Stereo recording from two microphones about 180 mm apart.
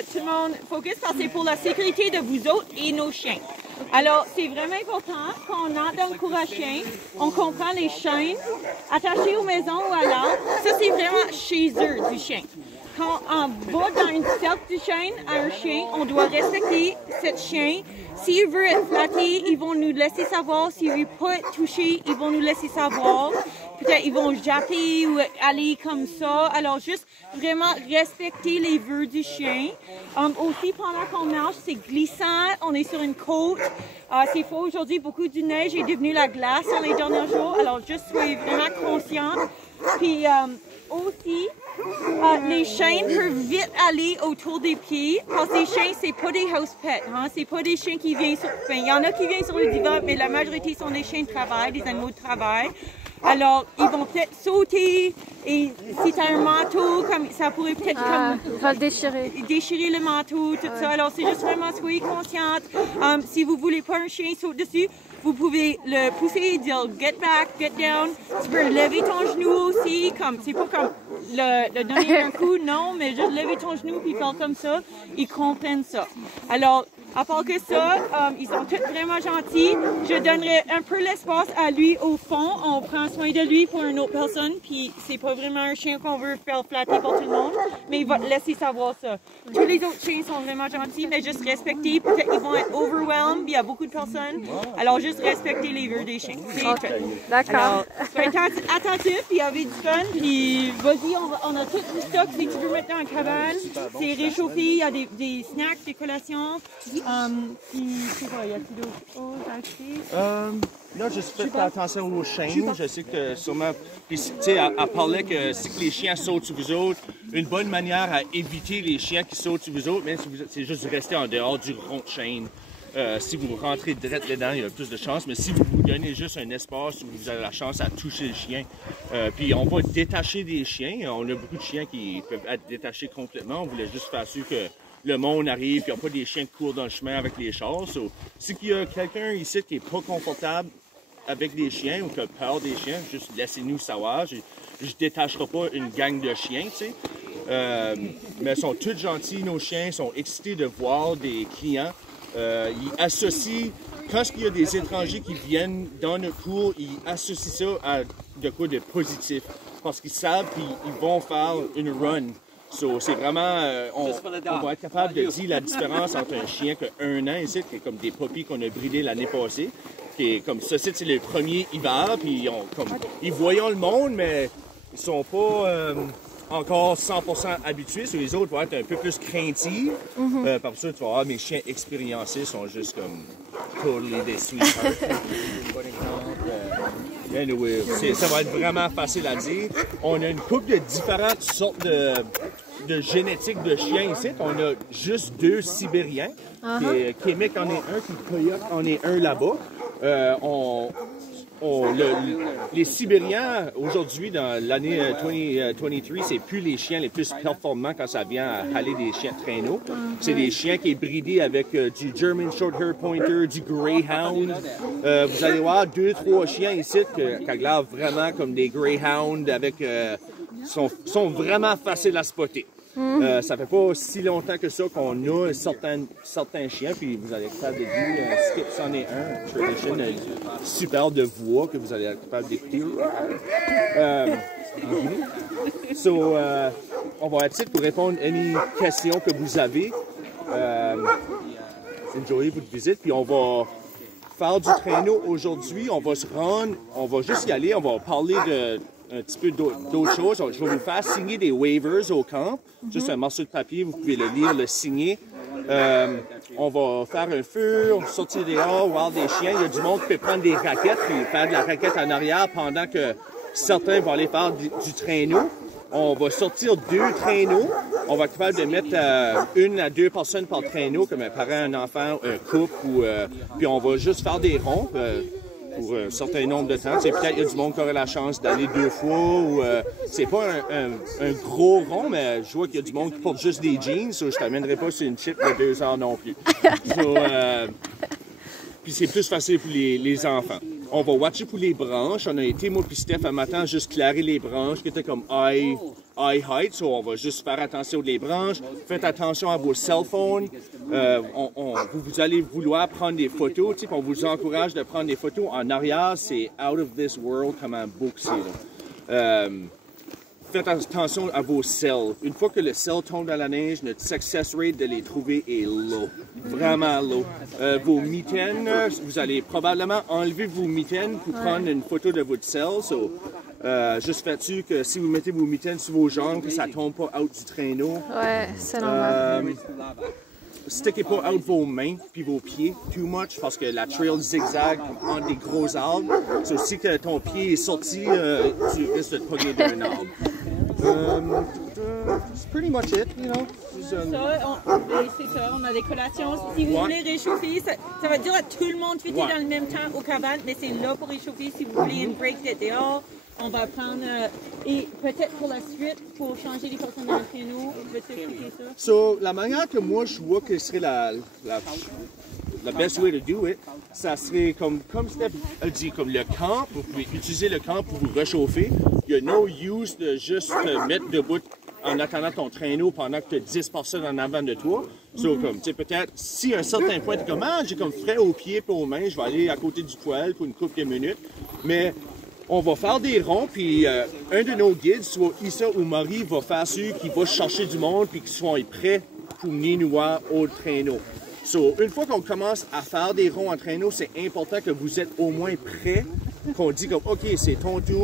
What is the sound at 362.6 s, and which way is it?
Speech, 10° left (ahead or behind).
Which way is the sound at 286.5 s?
Centre (ahead or behind).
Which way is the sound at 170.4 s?
10° right (ahead or behind).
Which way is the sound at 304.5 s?
5° left (ahead or behind).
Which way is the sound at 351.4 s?
55° left (ahead or behind).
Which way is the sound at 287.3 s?
5° left (ahead or behind).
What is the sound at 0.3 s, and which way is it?
Speech, 5° left (ahead or behind).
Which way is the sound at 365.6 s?
5° right (ahead or behind).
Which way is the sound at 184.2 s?
10° right (ahead or behind).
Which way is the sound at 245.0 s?
Centre (ahead or behind).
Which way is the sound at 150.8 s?
30° right (ahead or behind).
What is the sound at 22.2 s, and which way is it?
Speech, 5° right (ahead or behind).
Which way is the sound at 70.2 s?
Centre (ahead or behind).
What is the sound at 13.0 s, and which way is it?
Speech, centre (ahead or behind).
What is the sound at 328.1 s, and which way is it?
Speech, 10° right (ahead or behind).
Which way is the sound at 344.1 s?
55° left (ahead or behind).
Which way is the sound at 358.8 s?
20° left (ahead or behind).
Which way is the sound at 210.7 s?
10° right (ahead or behind).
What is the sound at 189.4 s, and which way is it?
Speech, 15° right (ahead or behind).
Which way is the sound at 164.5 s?
5° right (ahead or behind).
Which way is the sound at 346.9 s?
55° left (ahead or behind).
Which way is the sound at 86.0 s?
15° right (ahead or behind).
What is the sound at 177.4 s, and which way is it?
Speech, 5° right (ahead or behind).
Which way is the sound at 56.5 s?
40° right (ahead or behind).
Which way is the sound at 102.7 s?
40° left (ahead or behind).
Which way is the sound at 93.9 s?
Centre (ahead or behind).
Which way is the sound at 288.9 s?
5° left (ahead or behind).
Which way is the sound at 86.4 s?
5° right (ahead or behind).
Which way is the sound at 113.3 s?
5° left (ahead or behind).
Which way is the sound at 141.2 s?
15° right (ahead or behind).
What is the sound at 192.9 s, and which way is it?
Speech, 10° right (ahead or behind).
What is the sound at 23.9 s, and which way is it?
Speech, centre (ahead or behind).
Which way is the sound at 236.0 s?
15° right (ahead or behind).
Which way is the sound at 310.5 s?
Centre (ahead or behind).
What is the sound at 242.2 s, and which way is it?
Speech, 15° right (ahead or behind).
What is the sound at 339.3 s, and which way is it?
Speech, 10° right (ahead or behind).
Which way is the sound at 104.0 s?
35° left (ahead or behind).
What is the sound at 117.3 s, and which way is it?
Speech, 5° right (ahead or behind).